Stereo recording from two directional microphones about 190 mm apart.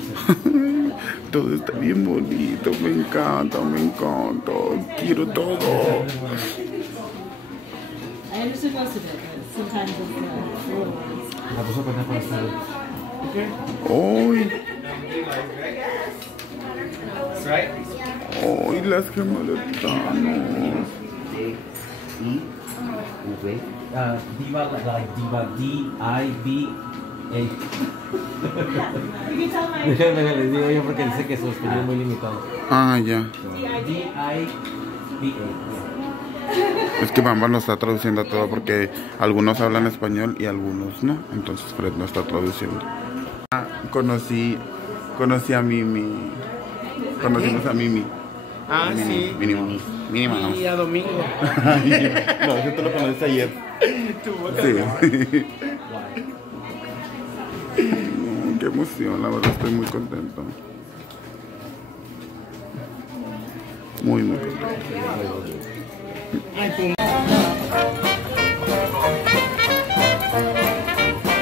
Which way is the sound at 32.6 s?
25° right (ahead or behind).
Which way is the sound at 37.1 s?
15° right (ahead or behind).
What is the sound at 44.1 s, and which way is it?
A man's voice, centre (ahead or behind).